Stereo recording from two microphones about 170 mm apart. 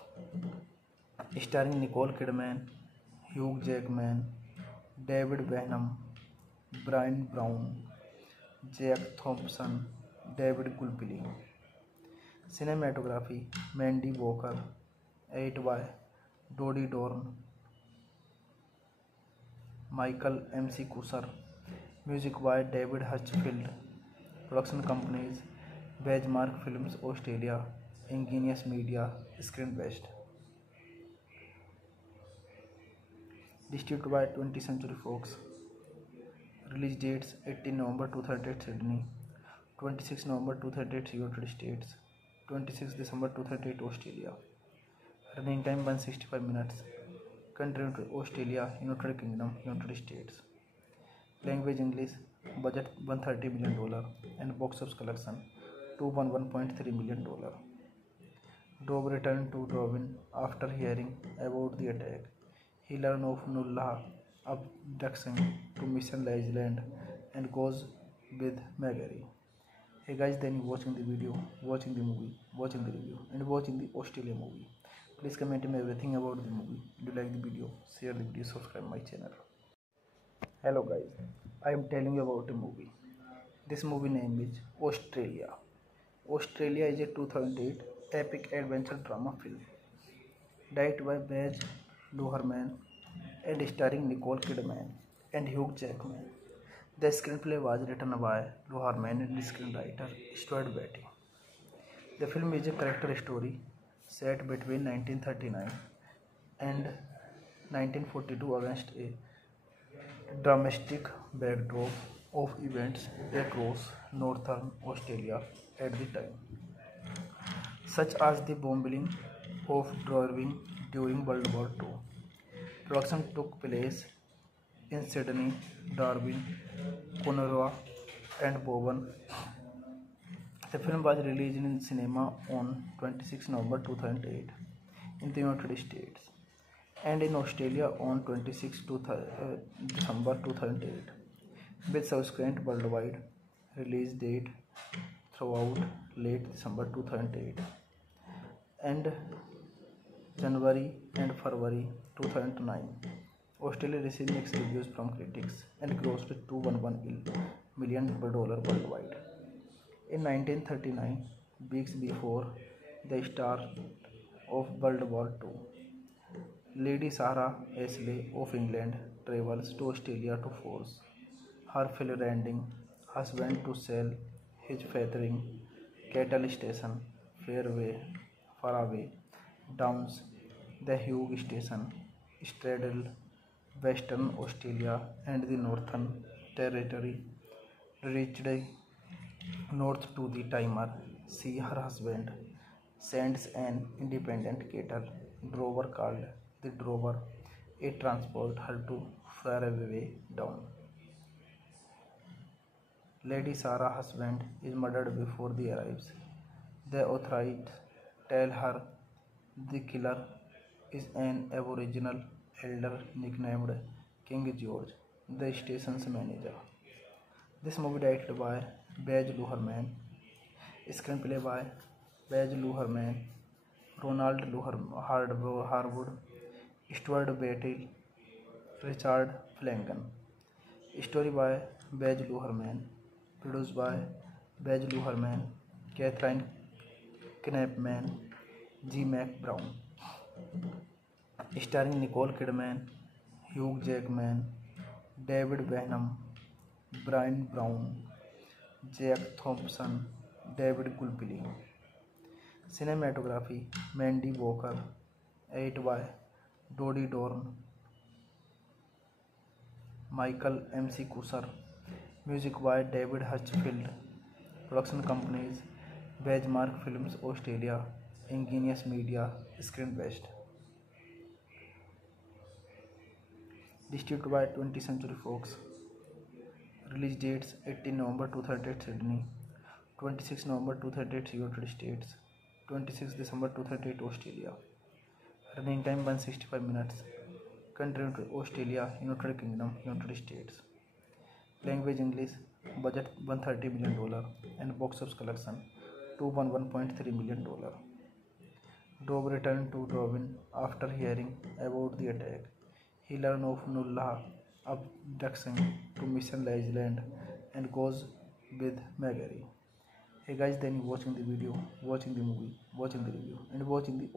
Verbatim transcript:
Starring Nicole Kidman, Hugh Jackman, David बेनहम, Brian brown, Jack Thompson, David गुलबिली। Cinematography Mandy walker, eight bye Dodi Dorne, Michael M C कुसर। Music by David हचफील्ड। Production companies benchmark films Australia, Angénieux media, screen best. Distributed by twenty century fox. Release dates eighteen November two thousand eight Sydney, twenty six November two thousand eight United states, twenty six December two thousand eight Australia. Running time one sixty five minutes. Country Australia, United kingdom, United states. Language English. Budget one thirty million dollar and box office collection two one one point three million dollar. Dov returned to Darwin after hearing about the attack. He learns of Nullah's abduction to Mission Island and goes with Margery. Hey guys, then you watching the video, watching the movie, watching the review, and watching the Australia movie. Please comment me everything about the movie. Do you like the video? Share the video, subscribe my channel. Hello guys, I am telling you about a movie. This movie name is Australia. Australia is a two thousand eight epic adventure drama film directed by Baz Luhrmann and starring Nicole Kidman and Hugh Jackman. The screenplay was written by Luhrmann and the screenwriter Stuart Beattie. The film is a character story set between nineteen thirty-nine and nineteen forty-two against a dramatic backdrop of events across northern Australia at the time, such as the bombing of Darwin during World War Two. Production took place in Sydney, Darwin, Coonamble, and Bowen. The film was released in cinema on twenty-sixth November two thousand eight in the United States and in Australia on twenty-sixth December two thousand eight, with subsequent worldwide release date throughout late December two thousand eight and January and February two thousand nine. Australia received mixed reviews from critics and grossed two hundred eleven million dollars worldwide. In nineteen thirty-nine, weeks before the start of World War Two, Lady Sarah Ashley of England travels to Australia to force her freelanding husband to sell his fathering cattle station fairway far away downs. The Hugh station straddled Western Australia and the Northern Territory. Reached north to the timer, she, her husband, sends an independent cattle drover called the Drover. It transports her to fairway down. Lady Sarah's husband is murdered before they arrives. The authorities tell her the killer is an Aboriginal elder nicknamed King George, the station's manager. This movie directed by Baz Luhrmann, screenplay by Baz Luhrmann, Ronald Harwood, Stuart Battle, Richard Flanagan. Story by Baz Luhrmann, produced by Baz Luhrmann, Catherine Knappman, G. Mac Brown. Starring Nicole Kidman, Hugh Jackman, David Benham, Brian Brown, Jack Thompson, David Gulpilly. Cinematography Mandy Walker, edited by Dodie Dorn, Michael M C Kusser. Music by David Hutchfield. Production companies Benchmark Films Australia, Ingenious Media, Screen West. Distributed by twentieth Century Fox. Release dates eighteenth November two thousand eight Sydney, twenty-sixth November two thousand eight United States, twenty-sixth December two thousand eight Australia. Running time one hundred sixty-five minutes. Country Australia, United Kingdom, United States. Language English. Budget one hundred thirty million dollars and box office collection two hundred eleven point three million dollars. Dove returned to Darwin after hearing about the attack. He learns of Nullah's abduction to Mission Island and goes with Margery. Hey guys, then watching the video, watching the movie, watching the review and watching the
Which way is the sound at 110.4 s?
5° right (ahead or behind).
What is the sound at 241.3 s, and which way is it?
Speech, 5° right (ahead or behind).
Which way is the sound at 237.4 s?
5° right (ahead or behind).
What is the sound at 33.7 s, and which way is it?
Speech, 5° right (ahead or behind).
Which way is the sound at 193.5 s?
5° right (ahead or behind).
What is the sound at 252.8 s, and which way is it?
Speech, 5° right (ahead or behind).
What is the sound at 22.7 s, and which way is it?
A man's voice, centre (ahead or behind).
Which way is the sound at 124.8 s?
5° right (ahead or behind).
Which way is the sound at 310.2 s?
5° right (ahead or behind).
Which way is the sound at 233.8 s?
5° right (ahead or behind).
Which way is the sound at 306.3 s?
5° right (ahead or behind).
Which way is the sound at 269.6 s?
5° right (ahead or behind).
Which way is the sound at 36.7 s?
5° right (ahead or behind).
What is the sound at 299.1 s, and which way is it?
Speech, 5° right (ahead or behind).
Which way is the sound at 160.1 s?
5° right (ahead or behind).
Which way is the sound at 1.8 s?
Centre (ahead or behind).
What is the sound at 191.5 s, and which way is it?
Speech, centre (ahead or behind).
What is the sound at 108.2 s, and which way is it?
Speech, centre (ahead or behind).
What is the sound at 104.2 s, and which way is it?
Speech, centre (ahead or behind).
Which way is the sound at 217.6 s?
5° right (ahead or behind).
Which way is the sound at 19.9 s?
Centre (ahead or behind).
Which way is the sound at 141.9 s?
10° right (ahead or behind).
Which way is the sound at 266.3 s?
10° right (ahead or behind).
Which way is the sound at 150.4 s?
5° right (ahead or behind).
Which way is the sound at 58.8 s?
10° right (ahead or behind).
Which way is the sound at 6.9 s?
5° right (ahead or behind).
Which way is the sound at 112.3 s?
5° right (ahead or behind).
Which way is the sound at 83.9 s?
Centre (ahead or behind).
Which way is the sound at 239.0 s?
5° right (ahead or behind).